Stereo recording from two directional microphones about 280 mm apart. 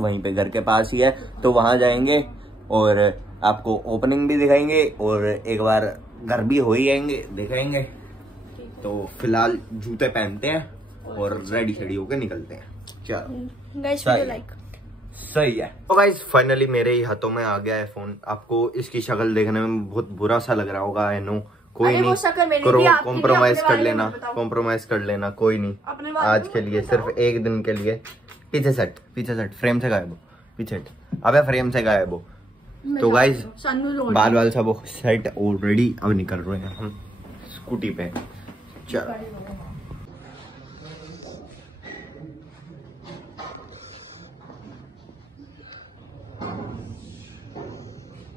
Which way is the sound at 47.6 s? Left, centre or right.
Centre.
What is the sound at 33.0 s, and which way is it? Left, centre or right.
Speech, centre.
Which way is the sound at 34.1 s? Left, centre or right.
Centre.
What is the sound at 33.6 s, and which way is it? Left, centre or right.
A woman's voice, centre.